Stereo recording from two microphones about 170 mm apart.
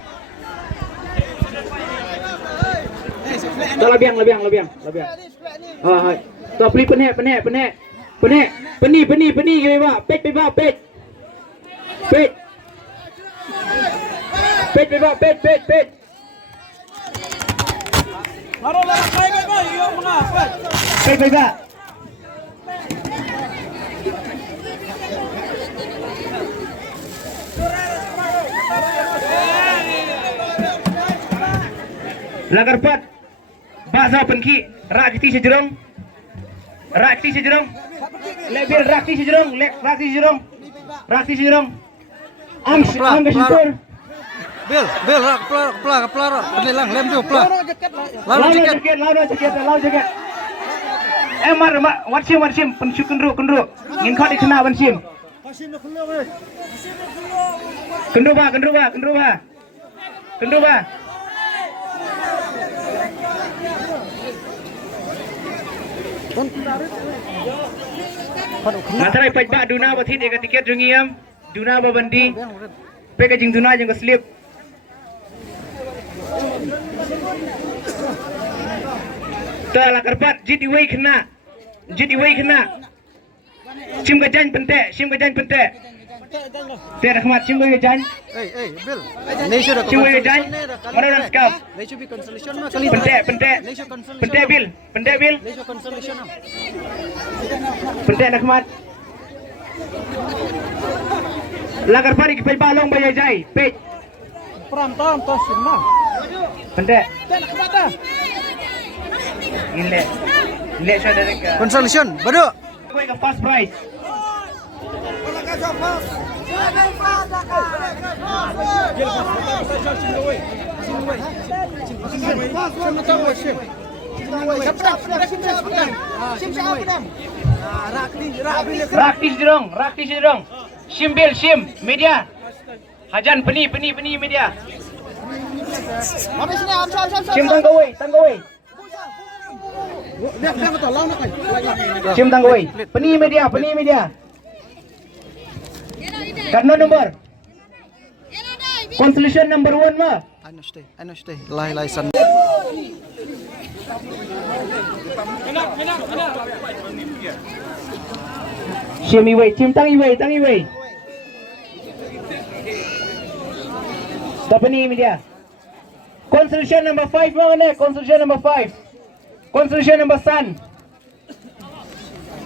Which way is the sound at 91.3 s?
65° right (ahead or behind).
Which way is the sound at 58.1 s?
75° right (ahead or behind).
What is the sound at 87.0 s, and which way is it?
A man's voice, 75° right (ahead or behind).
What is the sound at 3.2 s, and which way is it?
Chatter, 40° right (ahead or behind).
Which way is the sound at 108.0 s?
75° right (ahead or behind).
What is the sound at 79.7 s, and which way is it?
A man's voice, 90° right.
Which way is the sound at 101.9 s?
90° right.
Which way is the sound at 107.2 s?
60° left (ahead or behind).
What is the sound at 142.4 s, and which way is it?
A man's voice, 10° right (ahead or behind).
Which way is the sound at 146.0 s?
65° right (ahead or behind).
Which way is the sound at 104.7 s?
40° left (ahead or behind).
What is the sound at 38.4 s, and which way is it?
Speech, 65° right (ahead or behind).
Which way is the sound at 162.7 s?
65° right (ahead or behind).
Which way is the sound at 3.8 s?
70° right (ahead or behind).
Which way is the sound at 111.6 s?
20° right (ahead or behind).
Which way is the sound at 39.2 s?
55° right (ahead or behind).